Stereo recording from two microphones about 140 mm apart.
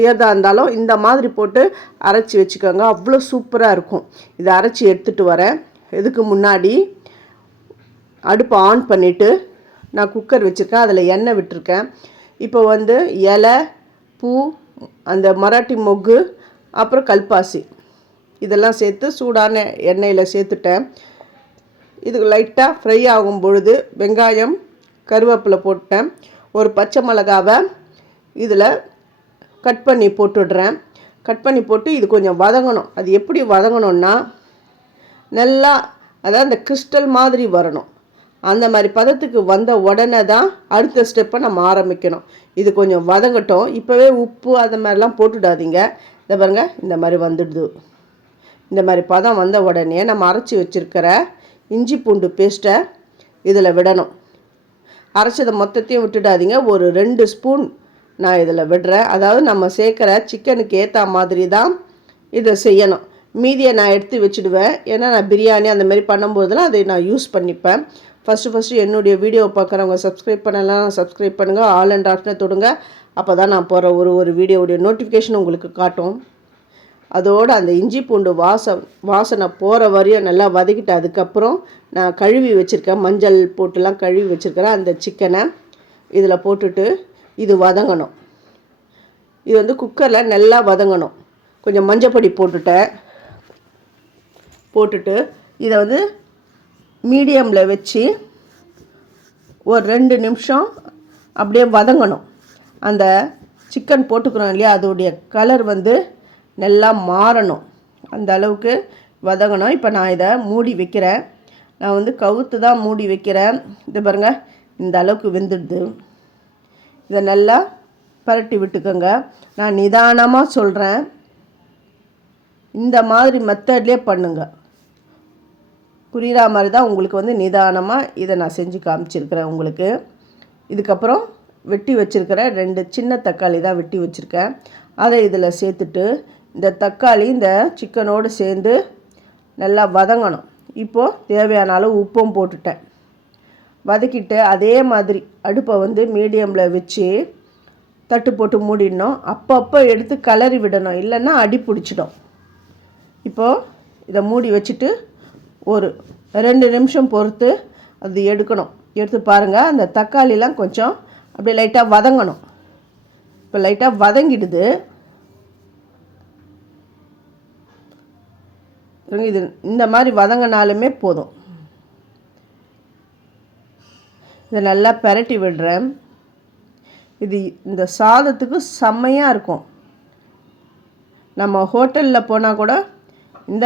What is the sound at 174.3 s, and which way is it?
Speech, 30° right (ahead or behind).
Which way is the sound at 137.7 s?
25° right (ahead or behind).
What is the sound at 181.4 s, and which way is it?
Speech, 30° right (ahead or behind).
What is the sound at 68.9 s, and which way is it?
Speech, 30° right (ahead or behind).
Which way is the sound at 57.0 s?
30° right (ahead or behind).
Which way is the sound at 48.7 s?
35° right (ahead or behind).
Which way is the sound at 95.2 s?
25° right (ahead or behind).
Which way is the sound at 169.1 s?
30° right (ahead or behind).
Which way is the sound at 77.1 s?
35° right (ahead or behind).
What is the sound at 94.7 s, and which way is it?
Speech, 45° right (ahead or behind).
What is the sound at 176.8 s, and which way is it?
Speech, 30° right (ahead or behind).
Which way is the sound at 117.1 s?
30° right (ahead or behind).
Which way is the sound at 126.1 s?
30° right (ahead or behind).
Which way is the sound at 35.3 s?
35° right (ahead or behind).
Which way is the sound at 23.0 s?
30° right (ahead or behind).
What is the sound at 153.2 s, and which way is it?
Speech, 35° right (ahead or behind).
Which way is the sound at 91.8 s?
35° right (ahead or behind).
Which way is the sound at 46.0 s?
35° right (ahead or behind).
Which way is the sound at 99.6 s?
25° right (ahead or behind).